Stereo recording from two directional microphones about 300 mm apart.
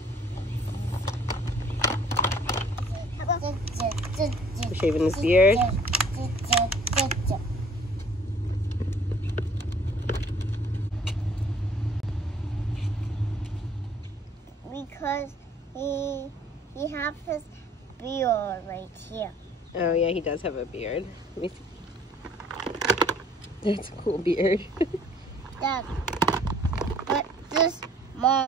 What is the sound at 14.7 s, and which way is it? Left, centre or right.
A woman's voice, centre.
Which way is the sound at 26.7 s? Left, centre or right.
Centre.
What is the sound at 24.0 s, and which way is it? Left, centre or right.
A woman's voice, centre.